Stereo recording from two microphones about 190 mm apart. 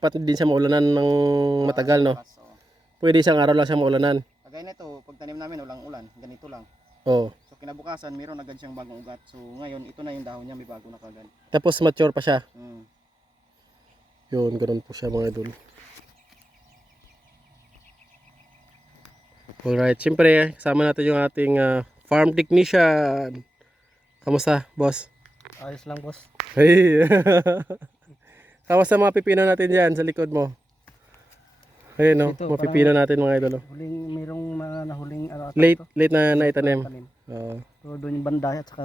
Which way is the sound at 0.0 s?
20° right (ahead or behind).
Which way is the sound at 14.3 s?
20° right (ahead or behind).